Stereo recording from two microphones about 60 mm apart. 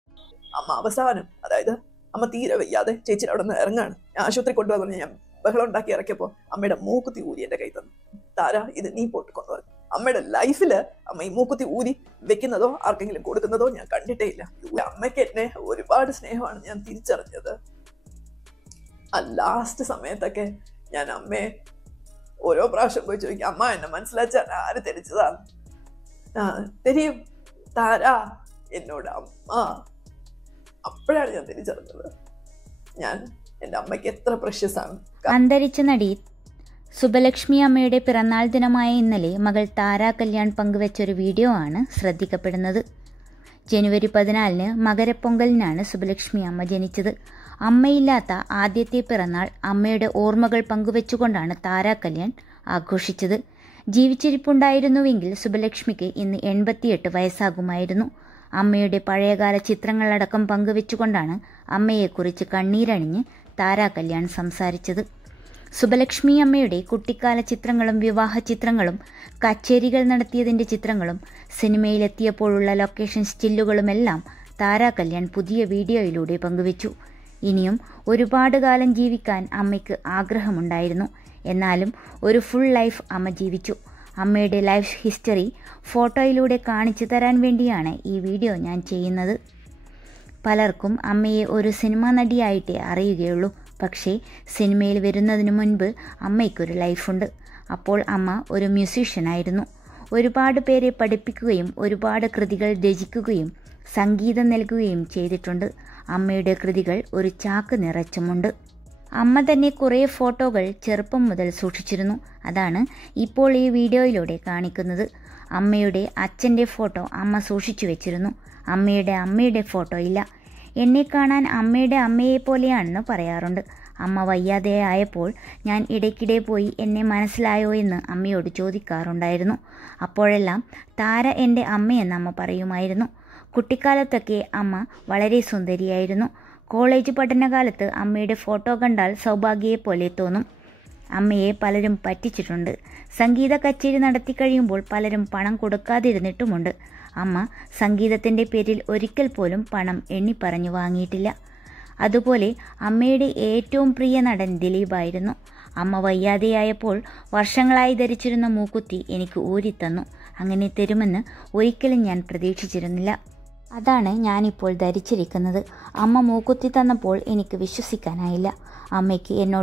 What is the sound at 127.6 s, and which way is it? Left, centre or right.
Speech, right.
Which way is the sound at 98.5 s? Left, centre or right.
Centre.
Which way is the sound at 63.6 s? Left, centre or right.
Centre.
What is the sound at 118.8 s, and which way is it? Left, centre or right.
Speech, right.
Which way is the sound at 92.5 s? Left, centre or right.
Centre.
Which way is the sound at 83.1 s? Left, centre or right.
Right.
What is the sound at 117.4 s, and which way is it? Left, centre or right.
A woman's voice, centre.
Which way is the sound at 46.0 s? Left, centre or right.
Right.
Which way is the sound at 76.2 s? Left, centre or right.
Right.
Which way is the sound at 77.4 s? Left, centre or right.
Right.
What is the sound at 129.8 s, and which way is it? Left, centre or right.
Speech, right.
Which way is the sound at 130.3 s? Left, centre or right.
Centre.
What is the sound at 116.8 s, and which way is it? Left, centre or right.
Speech, centre.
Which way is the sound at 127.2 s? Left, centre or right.
Centre.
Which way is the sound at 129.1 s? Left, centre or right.
Centre.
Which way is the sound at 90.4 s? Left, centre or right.
Right.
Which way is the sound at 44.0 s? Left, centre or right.
Right.